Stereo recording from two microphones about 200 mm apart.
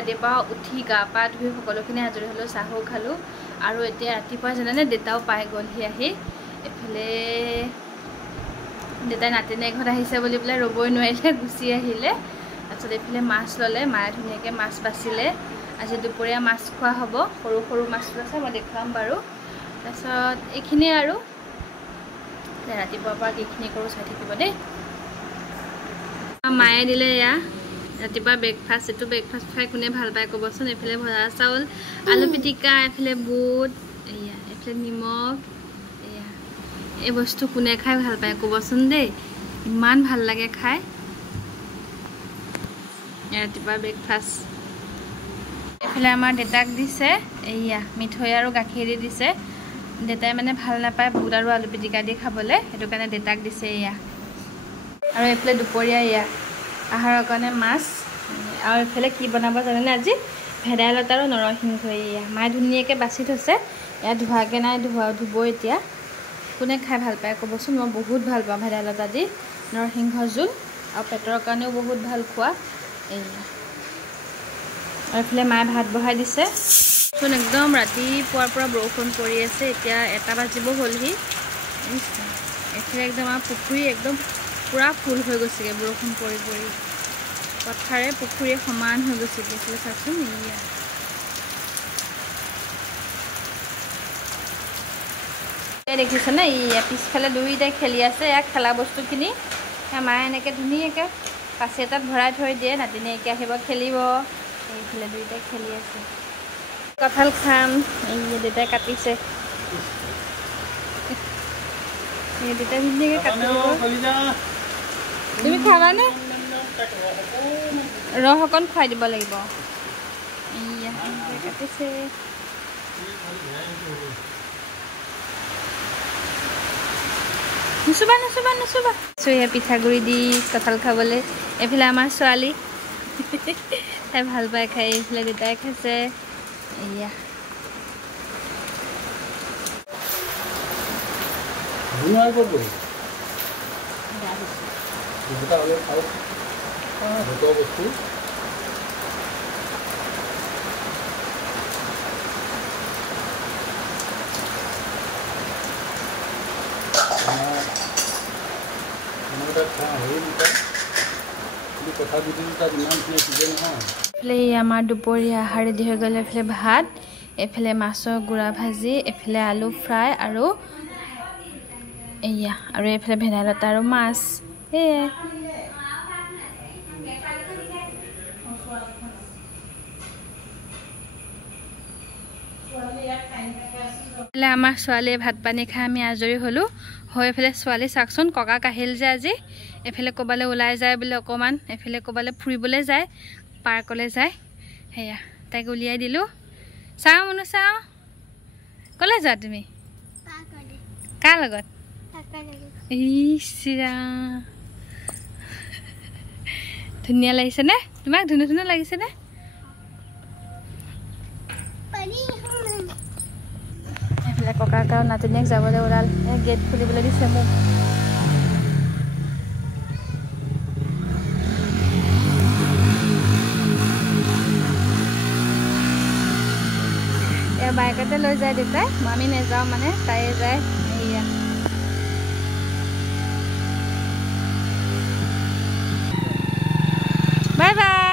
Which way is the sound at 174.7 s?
Centre (ahead or behind).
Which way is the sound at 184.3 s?
5° right (ahead or behind).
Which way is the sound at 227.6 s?
5° right (ahead or behind).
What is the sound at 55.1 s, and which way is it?
Speech, 5° right (ahead or behind).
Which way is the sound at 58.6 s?
10° right (ahead or behind).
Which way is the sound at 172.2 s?
Centre (ahead or behind).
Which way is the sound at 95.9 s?
5° right (ahead or behind).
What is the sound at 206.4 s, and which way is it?
A woman's voice, 5° right (ahead or behind).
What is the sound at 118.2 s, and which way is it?
Speech, 10° right (ahead or behind).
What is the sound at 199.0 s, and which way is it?
Speech, 5° right (ahead or behind).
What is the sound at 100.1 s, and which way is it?
Speech, 5° right (ahead or behind).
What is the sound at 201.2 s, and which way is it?
Speech, centre (ahead or behind).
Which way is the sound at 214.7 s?
10° left (ahead or behind).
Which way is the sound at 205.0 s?
5° right (ahead or behind).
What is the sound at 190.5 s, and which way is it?
A woman's voice, 5° right (ahead or behind).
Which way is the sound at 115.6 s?
30° right (ahead or behind).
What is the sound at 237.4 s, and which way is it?
Vehicle, 5° right (ahead or behind).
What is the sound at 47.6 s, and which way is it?
A man's voice, centre (ahead or behind).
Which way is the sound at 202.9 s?
Centre (ahead or behind).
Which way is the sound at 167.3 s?
Centre (ahead or behind).